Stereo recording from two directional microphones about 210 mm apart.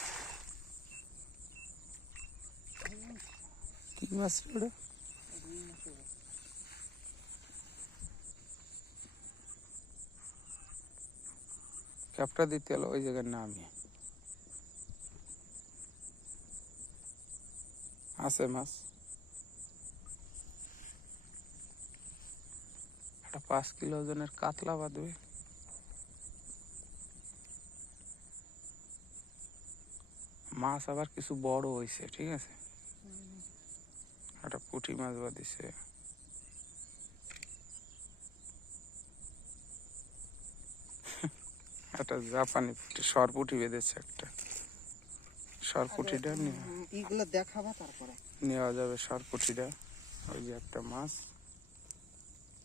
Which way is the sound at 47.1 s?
35° right (ahead or behind).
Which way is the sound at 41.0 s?
30° right (ahead or behind).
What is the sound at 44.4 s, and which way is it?
Walk, 10° right (ahead or behind).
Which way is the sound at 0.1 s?
Centre (ahead or behind).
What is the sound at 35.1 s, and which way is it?
Speech, 25° right (ahead or behind).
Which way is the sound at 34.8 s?
25° right (ahead or behind).